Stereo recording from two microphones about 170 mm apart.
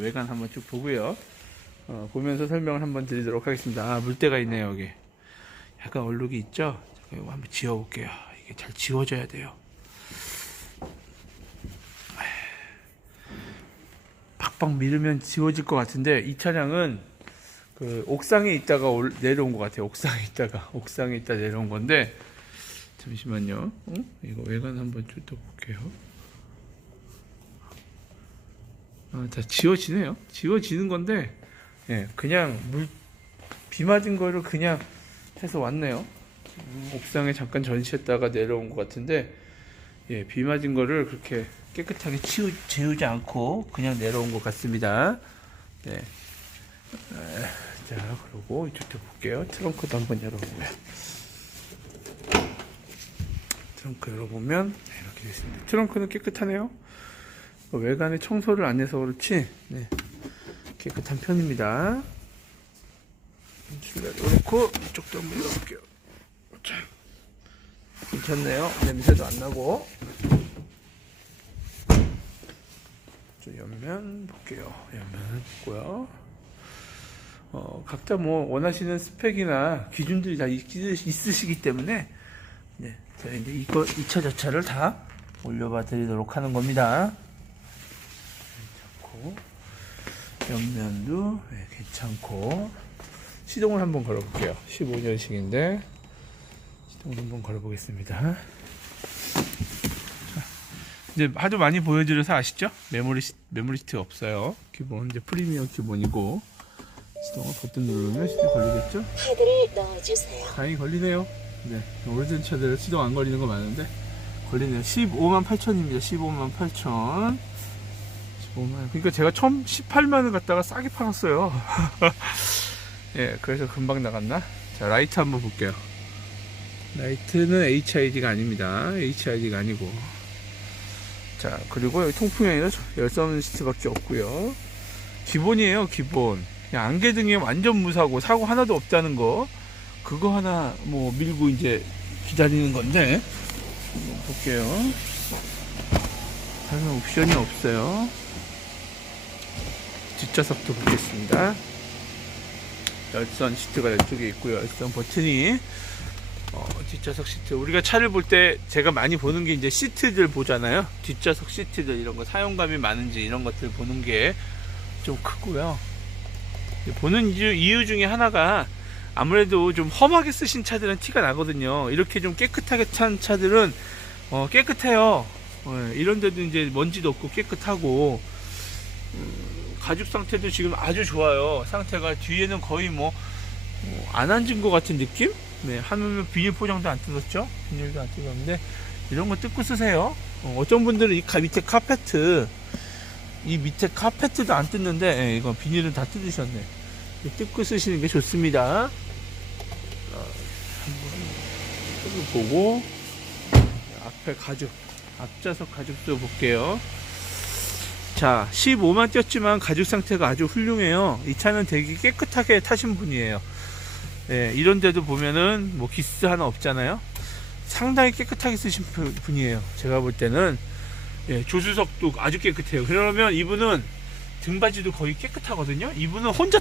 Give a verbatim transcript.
외관 한번 쭉 보고요. 어, 보면서 설명을 한번 드리도록 하겠습니다. 아, 물때가 있네요. 여기 약간 얼룩이 있죠. 이거 한번 지워볼게요. 이게 잘 지워져야 돼요. 팍팍 밀으면 지워질 것 같은데 이 차량은 그 옥상에 있다가 올, 내려온 것 같아요. 옥상에 있다가 옥상에 있다 내려온 건데 잠시만요. 어? 이거 외관 한번 좀 더 볼게요. 아, 다 지워지네요. 지워지는 건데 예, 그냥 물, 비 맞은 거를 그냥 해서 왔네요. 음, 옥상에 잠깐 전시했다가 내려온 것 같은데 예, 비 맞은 거를 그렇게 깨끗하게 치우, 지우지 않고 그냥 내려온 것 같습니다. 네. 아, 자, 그리고 이쪽도 볼게요. 트렁크도 한번 열어보고요. 트렁크 열어보면 이렇게 됐습니다. 트렁크는 깨끗하네요. 외관에 청소를 안 해서 그렇지 네, 깨끗한 편입니다. 이렇고 이쪽도 한번 열어볼게요. 자, 괜찮네요. 냄새도 안 나고. 좀 옆면 볼게요. 옆면 볼고요. 어, 각자 뭐 원하시는 스펙이나 기준들이 다 있, 있으시기 때문에 네, 제가 이제 이거 이 차 저 차를 다 올려봐 드리도록 하는 겁니다. 괜찮고 옆면도 네, 괜찮고 시동을 한번 걸어볼게요. 십오 년식인데 시동을 한번 걸어보겠습니다. 자, 이제 하도 많이 보여드려서 아시죠? 메모리 메모리 시트 없어요. 기본 이제 프리미엄 기본이고 시동을 버튼 누르면 시동 걸리겠죠? 헤드를 넣어주세요. 다행히 걸리네요. 네, 오래된 차들은 시동 안 걸리는 거 많은데 걸리네요. 십오만 팔천입니다. 십오만 팔천. 십오만. 그러니까 제가 처음 십팔만을 갖다가 싸게 팔았어요. 예, 그래서 금방 나갔나? 자, 라이트 한번 볼게요. 라이트는 에이치아이디가 아닙니다. 에이치아이디가 아니고. 자, 그리고 여기 통풍이 아니라 열선 시트밖에 없고요. 기본이에요, 기본. 안개등이 완전 무사고 사고 하나도 없다는 거. 그거 하나 뭐 밀고 이제 기다리는 건데. 한번 볼게요. 다른 옵션이 없어요. 뒷좌석도 보겠습니다. 열선 시트가 이쪽에 있고요. 열선 버튼이 어, 뒷좌석 시트. 우리가 차를 볼 때 제가 많이 보는 게 이제 시트들 보잖아요. 뒷좌석 시트들 이런 거 사용감이 많은지 이런 것들 보는 게 좀 크고요. 보는 이유, 이유 중에 하나가 아무래도 좀 험하게 쓰신 차들은 티가 나거든요. 이렇게 좀 깨끗하게 찬 차들은 어, 깨끗해요. 어, 이런데도 이제 먼지도 없고 깨끗하고 음, 가죽 상태도 지금 아주 좋아요. 상태가 뒤에는 거의 뭐 안 앉은 것 같은 느낌? 네, 하면 비닐 포장도 안 뜯었죠? 비닐도 안 뜯었는데 이런 거 뜯고 쓰세요. 어, 어떤 분들은 이 가, 밑에 카페트 이 밑에 카페트도 안 뜯는데 예, 이건 비닐은 다 뜯으셨네. 뜯고 쓰시는 게 좋습니다. 어, 한번 보고 앞에 가죽 앞좌석 가죽도 볼게요. 자, 십오만 뛰었지만 가죽 상태가 아주 훌륭해요. 이 차는 되게 깨끗하게 타신 분이에요. 예, 이런데도 보면은 뭐 기스 하나 없잖아요. 상당히 깨끗하게 쓰신 분이에요. 제가 볼 때는 예, 조수석도 아주 깨끗해요. 그러면 이분은 등받이도 거의 깨끗하거든요. 이분은 혼자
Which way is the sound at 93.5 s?
20° left (ahead or behind).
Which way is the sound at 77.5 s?
5° left (ahead or behind).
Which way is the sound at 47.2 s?
15° left (ahead or behind).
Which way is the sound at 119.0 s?
15° right (ahead or behind).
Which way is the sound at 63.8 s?
10° left (ahead or behind).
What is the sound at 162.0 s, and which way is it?
Speech, 20° right (ahead or behind).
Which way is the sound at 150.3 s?
20° left (ahead or behind).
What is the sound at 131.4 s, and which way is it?
Speech, 10° left (ahead or behind).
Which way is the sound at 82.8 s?
15° left (ahead or behind).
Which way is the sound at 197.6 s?
5° left (ahead or behind).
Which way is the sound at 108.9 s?
15° right (ahead or behind).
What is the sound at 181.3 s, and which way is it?
Speech, 5° right (ahead or behind).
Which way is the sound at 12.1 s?
Centre (ahead or behind).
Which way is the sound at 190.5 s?
30° left (ahead or behind).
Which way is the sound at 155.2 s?
20° left (ahead or behind).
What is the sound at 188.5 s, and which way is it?
Speech, 30° left (ahead or behind).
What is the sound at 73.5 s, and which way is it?
Speech, 20° left (ahead or behind).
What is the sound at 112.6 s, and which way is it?
Speech, 30° right (ahead or behind).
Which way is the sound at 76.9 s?
Centre (ahead or behind).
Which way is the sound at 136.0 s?
15° left (ahead or behind).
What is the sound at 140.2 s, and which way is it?
Speech, 25° left (ahead or behind).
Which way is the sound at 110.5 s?
20° right (ahead or behind).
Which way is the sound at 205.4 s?
5° left (ahead or behind).